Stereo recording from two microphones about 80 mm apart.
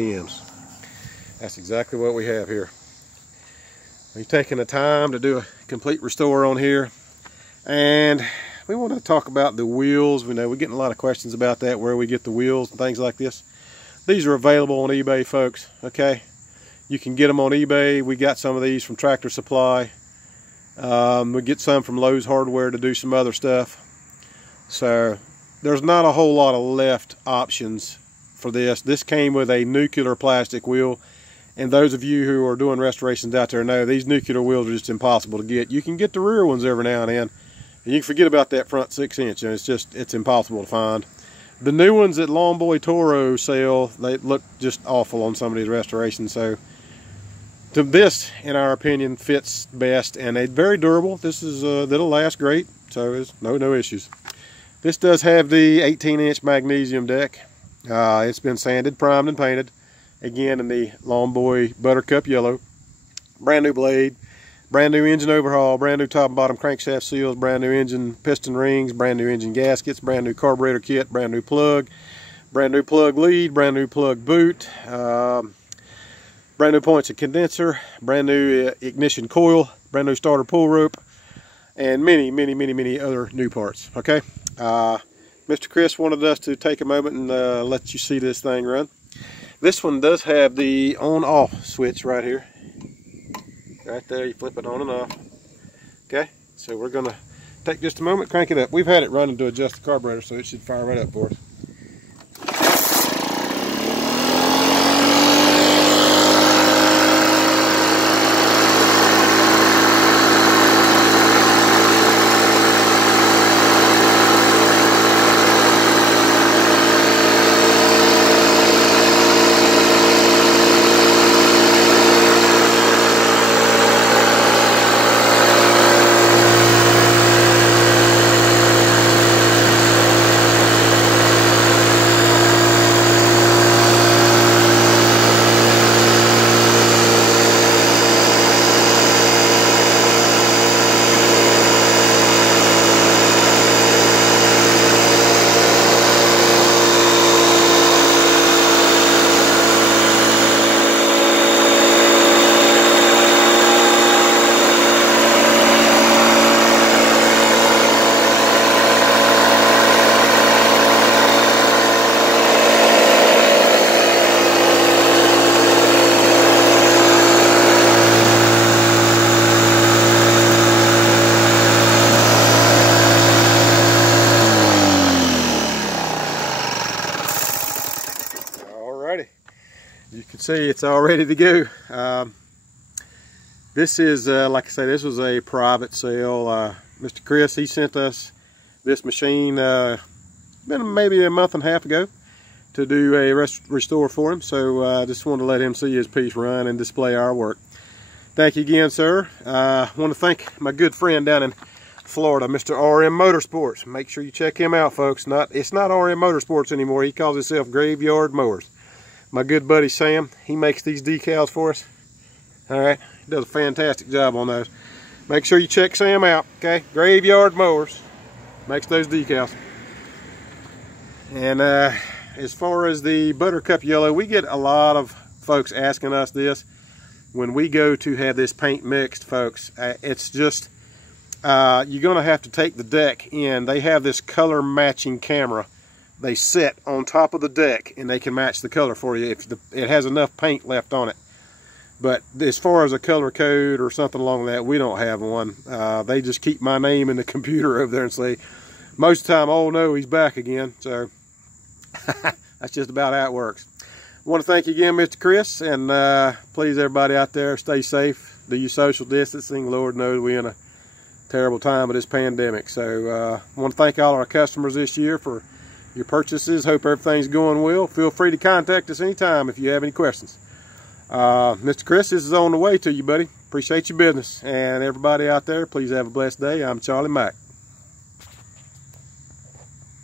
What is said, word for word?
ends. That's exactly what we have here. We've taken the time to do a complete restore on here, and we want to talk about the wheels. We know we're getting a lot of questions about that, where we get the wheels and things like this. These are available on eBay, folks. Okay, you can get them on eBay. We got some of these from Tractor Supply. Um, we get some from Lowe's Hardware to do some other stuff. So there's not a whole lot of left options for this. This came with a nuclear plastic wheel. And those of you who are doing restorations out there know these nuclear wheels are just impossible to get. You can get the rear ones every now and then, and you can forget about that front six inch. And it's just, it's impossible to find. The new ones that Lawn Boy Toro sell, they look just awful on some of these restorations. So to this, in our opinion, fits best, and they're very durable. This is uh, that'll last great, so it's no no issues. This does have the eighteen inch magnesium deck. Uh, it's been sanded, primed, and painted. Again, in the Lawn Boy Buttercup Yellow. Brand new blade, brand new engine overhaul, brand new top and bottom crankshaft seals, brand new engine piston rings, brand new engine gaskets, brand new carburetor kit, brand new plug, brand new plug lead, brand new plug boot, um, brand new points of condenser, brand new uh, ignition coil, brand new starter pull rope, and many, many, many, many other new parts. Okay, uh, Mister Chris wanted us to take a moment and uh, let you see this thing run. This one does have the on-off switch right here. Right there, you flip it on and off. Okay, so we're gonna take just a moment, crank it up. We've had it running to adjust the carburetor, so it should fire right up for us. You can see it's all ready to go. Um, this is, uh, like I say, this was a private sale. Uh, Mister Chris, he sent us this machine uh, been maybe a month and a half ago to do a rest restore for him. So I uh, just wanted to let him see his piece run and display our work. Thank you again, sir. I uh, want to thank my good friend down in Florida, Mister R M Motorsports. Make sure you check him out, folks. Not It's not R M Motorsports anymore. He calls himself Graveyard Mowers. My good buddy Sam, he makes these decals for us. All right, he does a fantastic job on those. Make sure you check Sam out, okay? Graveyard Mowers makes those decals. And uh, as far as the Buttercup Yellow, we get a lot of folks asking us this when we go to have this paint mixed, folks. Uh, it's just, uh, you're gonna have to take the deck in. They have this color matching camera. They sit on top of the deck and they can match the color for you if the, it has enough paint left on it. But as far as a color code or something along that, we don't have one. Uh, they just keep my name in the computer over there and say, most of the time, oh no, he's back again. So that's just about how it works. I want to thank you again, Mister Chris, and uh, please, everybody out there, stay safe. Do your social distancing. Lord knows we're in a terrible time with this pandemic. So uh, I want to thank all our customers this year for your purchases. Hope everything's going well. Feel free to contact us anytime if you have any questions. Uh, Mister Chris, this is on the way to you, buddy. Appreciate your business. And everybody out there, please have a blessed day. I'm Charlie Mack.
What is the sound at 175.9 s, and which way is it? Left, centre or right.
Jackhammer, centre.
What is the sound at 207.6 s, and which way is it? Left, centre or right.
Speech, left.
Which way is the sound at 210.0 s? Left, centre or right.
Left.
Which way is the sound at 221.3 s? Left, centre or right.
Left.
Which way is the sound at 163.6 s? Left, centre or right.
Left.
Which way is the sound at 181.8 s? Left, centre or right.
Left.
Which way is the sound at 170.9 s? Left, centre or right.
Left.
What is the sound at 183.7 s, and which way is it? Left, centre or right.
Speech, left.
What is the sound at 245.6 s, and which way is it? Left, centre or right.
Speech, left.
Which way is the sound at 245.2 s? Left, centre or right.
Left.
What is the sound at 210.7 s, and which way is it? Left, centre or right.
Speech, left.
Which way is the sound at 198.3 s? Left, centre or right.
Left.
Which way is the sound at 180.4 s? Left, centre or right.
Left.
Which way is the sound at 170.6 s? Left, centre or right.
Centre.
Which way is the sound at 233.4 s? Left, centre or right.
Left.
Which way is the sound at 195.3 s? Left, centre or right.
Left.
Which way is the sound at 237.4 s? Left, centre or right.
Left.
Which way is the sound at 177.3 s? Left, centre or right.
Left.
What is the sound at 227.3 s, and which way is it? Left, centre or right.
Speech, left.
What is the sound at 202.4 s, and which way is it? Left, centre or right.
Speech, left.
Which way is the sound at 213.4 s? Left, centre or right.
Left.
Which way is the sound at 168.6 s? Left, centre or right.
Left.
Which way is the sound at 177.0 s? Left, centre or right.
Centre.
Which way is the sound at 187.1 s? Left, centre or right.
Left.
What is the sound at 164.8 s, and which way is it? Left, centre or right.
Vehicle, centre.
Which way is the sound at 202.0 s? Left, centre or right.
Left.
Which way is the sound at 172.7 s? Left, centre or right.
Left.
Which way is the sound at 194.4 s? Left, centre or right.
Left.